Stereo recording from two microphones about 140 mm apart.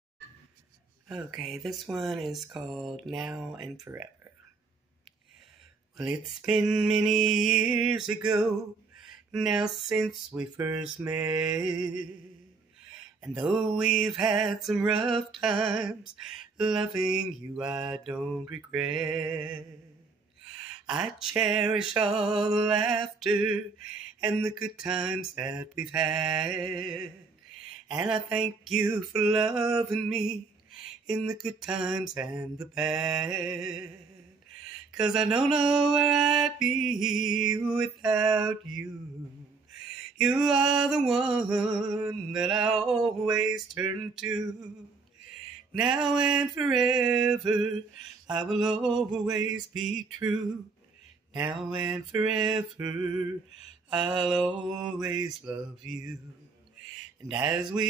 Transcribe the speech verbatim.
Okay, this one is called Now and Forever. Well, it's been many years ago now since we first met, and though we've had some rough times, loving you I don't regret. I cherish all the laughter and the good times that we've had, and I thank you for loving me in the good times and the bad, 'cause I don't know where I'd be without you. You are the one that I always turn to. Now and forever, I will always be true. Now and forever, I'll always love you. And as we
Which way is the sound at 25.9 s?
5° right (ahead or behind).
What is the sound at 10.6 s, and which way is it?
Mantra, 10° right (ahead or behind).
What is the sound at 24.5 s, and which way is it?
Mantra, 5° right (ahead or behind).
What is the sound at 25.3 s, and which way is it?
Speech, 30° right (ahead or behind).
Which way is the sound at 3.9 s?
20° right (ahead or behind).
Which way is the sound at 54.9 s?
30° right (ahead or behind).